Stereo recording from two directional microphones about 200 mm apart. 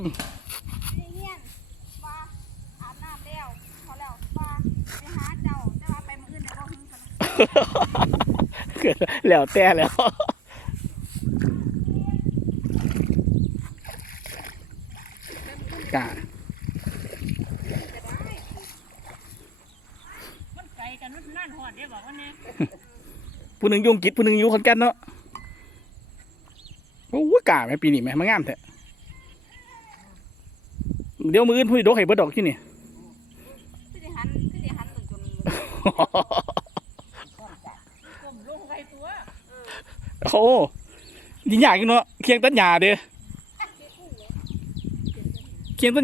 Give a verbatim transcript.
เฮียนว่าอาบน้ำแล้วพอแล้วว่าไปหาเจ้าแต่ว่าไปมื้ออื่นได้บ่ฮึ่งกันเกิดแล้วแต่แล้วกะมันไกลกันมันนั่นหอดเดี๋ยวบอกว่าเนี่ยผู้หนึ่งยุ่งจิตผู้หนึ่งยุ่งขอนแก่นเนาะโอ้ยกะไหมปีนี้ไหมมันงามแท้เดี๋ยวมืออื่นผู้ดกให้เบิดดอกที่นี่โอ้ยิงยากอยู่เนาะเคียงต้นหญ้าเด้อเคียงต้น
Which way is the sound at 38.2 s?
50° right (ahead or behind).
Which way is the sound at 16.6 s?
50° left (ahead or behind).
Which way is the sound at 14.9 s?
45° left (ahead or behind).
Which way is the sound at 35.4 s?
10° left (ahead or behind).